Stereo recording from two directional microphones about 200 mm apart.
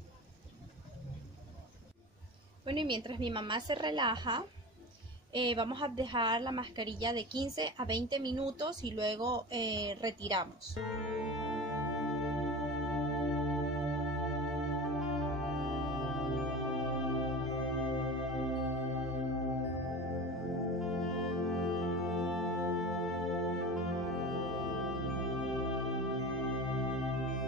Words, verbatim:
Bueno, y mientras mi mamá se relaja, eh, vamos a dejar la mascarilla de quince a veinte minutos y luego eh, retiramos.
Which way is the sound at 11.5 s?
Centre (ahead or behind).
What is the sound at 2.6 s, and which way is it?
A woman's voice, 25° right (ahead or behind).